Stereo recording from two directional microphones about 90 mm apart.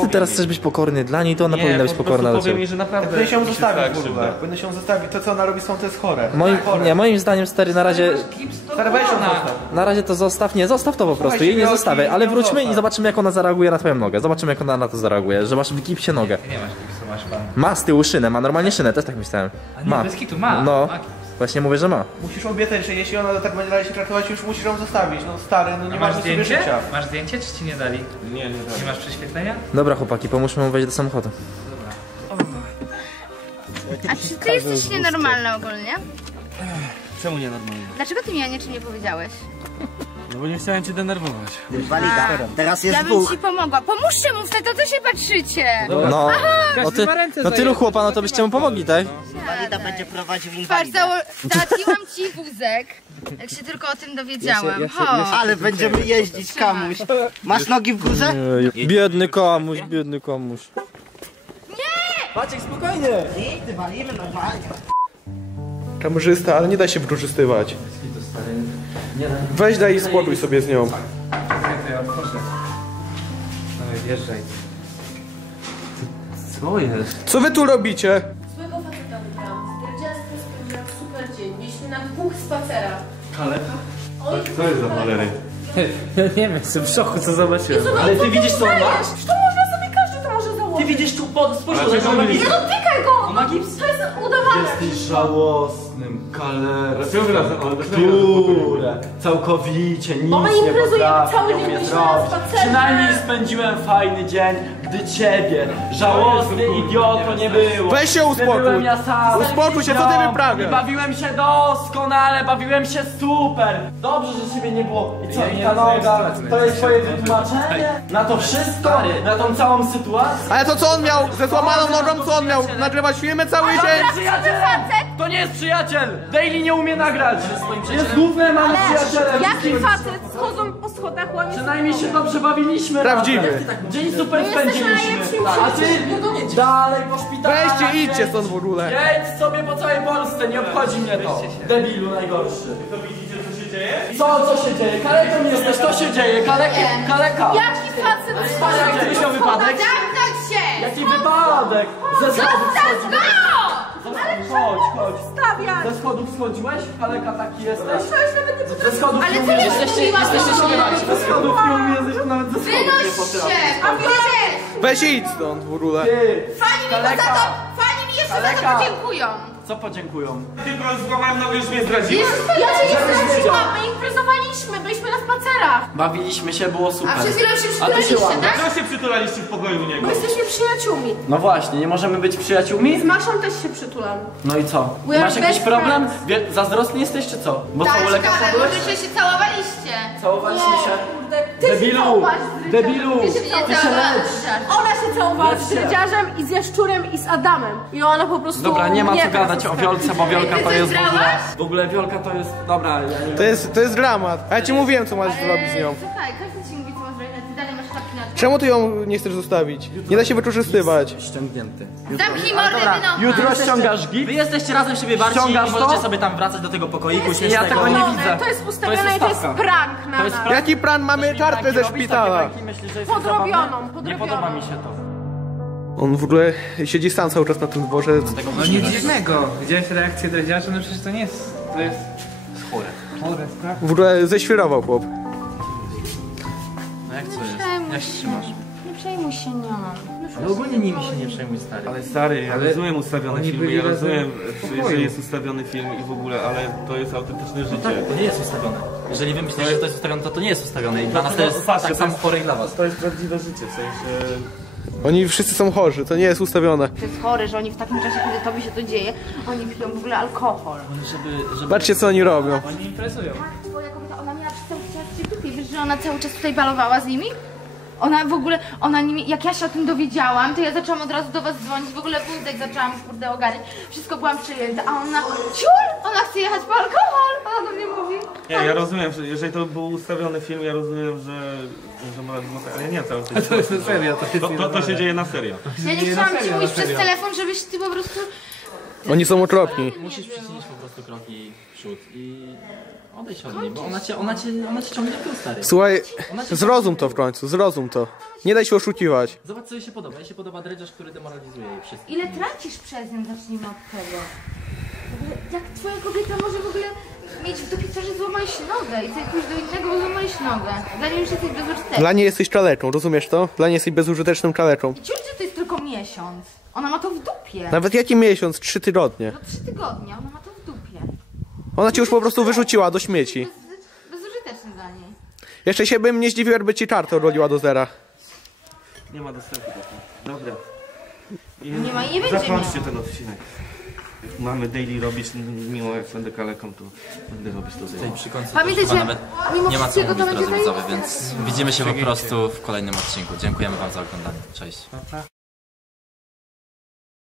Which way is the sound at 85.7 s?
40° right (ahead or behind).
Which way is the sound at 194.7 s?
20° right (ahead or behind).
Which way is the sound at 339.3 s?
40° left (ahead or behind).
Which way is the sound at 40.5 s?
20° right (ahead or behind).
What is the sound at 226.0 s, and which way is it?
Speech, centre (ahead or behind).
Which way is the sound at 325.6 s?
Centre (ahead or behind).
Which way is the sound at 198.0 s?
5° right (ahead or behind).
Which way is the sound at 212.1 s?
10° right (ahead or behind).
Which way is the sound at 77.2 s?
Centre (ahead or behind).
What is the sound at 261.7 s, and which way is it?
Speech, centre (ahead or behind).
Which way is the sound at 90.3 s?
20° right (ahead or behind).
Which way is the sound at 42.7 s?
30° left (ahead or behind).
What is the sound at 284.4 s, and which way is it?
A woman's voice, 5° left (ahead or behind).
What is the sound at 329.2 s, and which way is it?
Speech, 5° right (ahead or behind).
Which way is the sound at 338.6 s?
10° left (ahead or behind).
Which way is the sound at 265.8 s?
Centre (ahead or behind).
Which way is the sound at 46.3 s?
15° left (ahead or behind).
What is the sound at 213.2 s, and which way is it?
Speech, 30° right (ahead or behind).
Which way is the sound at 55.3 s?
15° left (ahead or behind).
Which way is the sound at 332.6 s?
Centre (ahead or behind).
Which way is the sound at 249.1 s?
15° right (ahead or behind).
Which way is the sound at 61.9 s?
15° right (ahead or behind).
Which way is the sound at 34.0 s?
15° left (ahead or behind).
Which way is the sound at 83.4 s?
10° right (ahead or behind).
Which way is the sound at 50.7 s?
Centre (ahead or behind).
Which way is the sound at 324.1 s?
15° left (ahead or behind).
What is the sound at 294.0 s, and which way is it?
A man's voice, 10° right (ahead or behind).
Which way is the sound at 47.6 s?
Centre (ahead or behind).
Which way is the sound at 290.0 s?
10° right (ahead or behind).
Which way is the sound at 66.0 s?
5° right (ahead or behind).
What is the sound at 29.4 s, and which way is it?
A man's voice, centre (ahead or behind).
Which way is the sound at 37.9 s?
10° left (ahead or behind).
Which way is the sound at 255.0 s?
Centre (ahead or behind).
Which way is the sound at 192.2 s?
Centre (ahead or behind).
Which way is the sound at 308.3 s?
Centre (ahead or behind).